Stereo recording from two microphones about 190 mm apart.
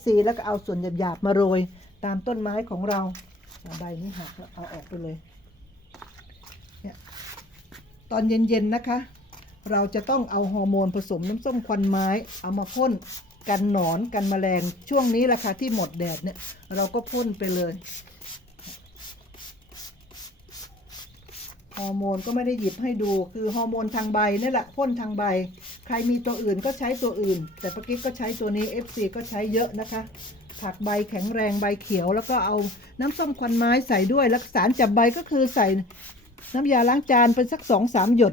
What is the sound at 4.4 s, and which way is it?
A woman's voice, 25° left (ahead or behind).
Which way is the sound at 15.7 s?
35° left (ahead or behind).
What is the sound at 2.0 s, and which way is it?
Speech, 35° left (ahead or behind).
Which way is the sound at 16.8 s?
65° left (ahead or behind).